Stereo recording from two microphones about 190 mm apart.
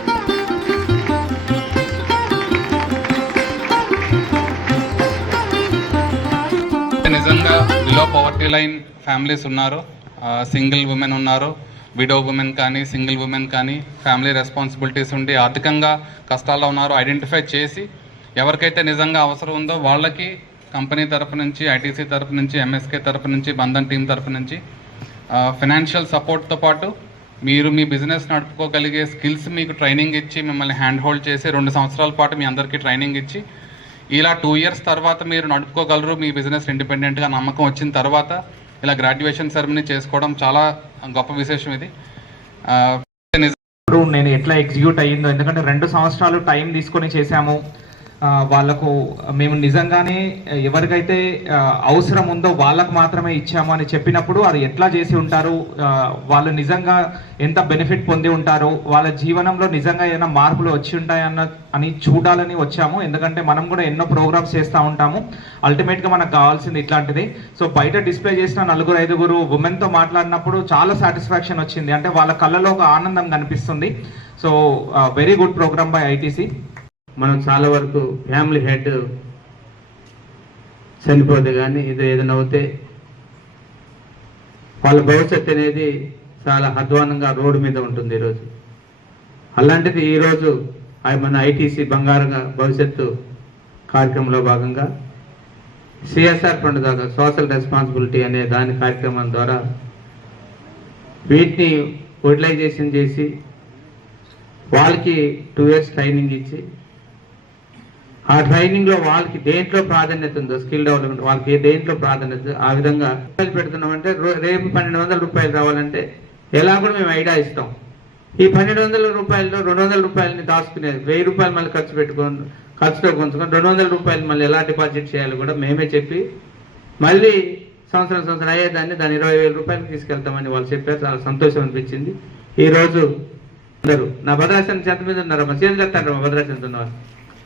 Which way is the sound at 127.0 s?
80° left.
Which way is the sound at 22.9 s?
80° left.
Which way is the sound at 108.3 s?
70° left (ahead or behind).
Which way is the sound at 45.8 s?
90° left.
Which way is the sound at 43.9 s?
90° left.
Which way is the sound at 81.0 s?
80° left.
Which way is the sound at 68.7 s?
65° left (ahead or behind).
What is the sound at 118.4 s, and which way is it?
A man's voice, 70° left (ahead or behind).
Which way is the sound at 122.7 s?
85° left.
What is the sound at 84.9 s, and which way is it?
Speech, 60° left (ahead or behind).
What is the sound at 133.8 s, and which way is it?
A man's voice, 50° left (ahead or behind).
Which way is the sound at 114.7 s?
65° left (ahead or behind).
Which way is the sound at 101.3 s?
75° left (ahead or behind).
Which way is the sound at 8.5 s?
65° left (ahead or behind).